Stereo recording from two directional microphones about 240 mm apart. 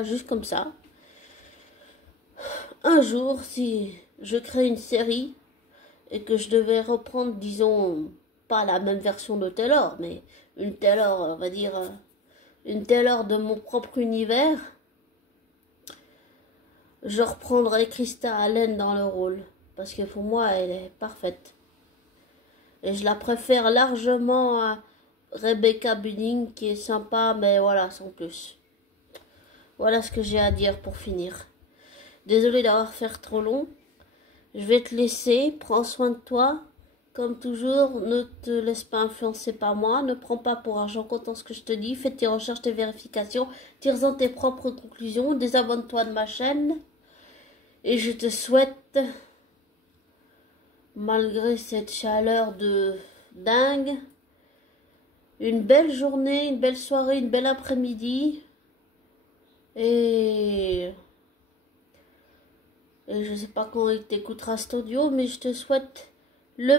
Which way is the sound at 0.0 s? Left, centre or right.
Left.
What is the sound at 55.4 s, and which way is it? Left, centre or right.
Speech, left.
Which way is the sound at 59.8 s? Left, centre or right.
Left.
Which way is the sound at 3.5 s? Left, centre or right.
Left.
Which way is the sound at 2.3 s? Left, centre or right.
Left.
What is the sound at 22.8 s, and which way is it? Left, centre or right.
Speech, left.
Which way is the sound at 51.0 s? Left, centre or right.
Left.